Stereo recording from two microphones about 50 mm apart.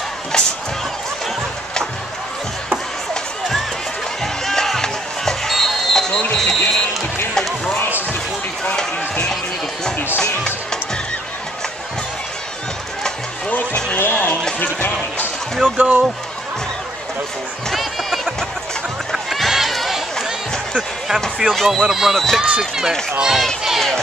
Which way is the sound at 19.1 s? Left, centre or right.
Centre.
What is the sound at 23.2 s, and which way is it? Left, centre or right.
Speech, centre.